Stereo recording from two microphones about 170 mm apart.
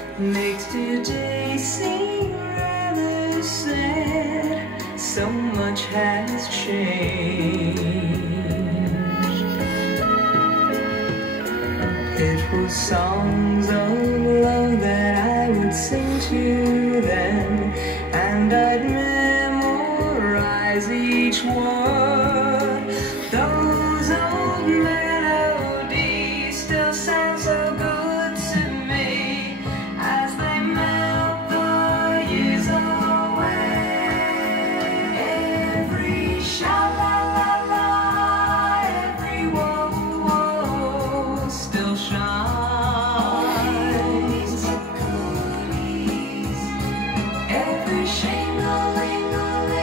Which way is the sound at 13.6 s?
60° right (ahead or behind).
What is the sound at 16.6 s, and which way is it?
Music, 55° right (ahead or behind).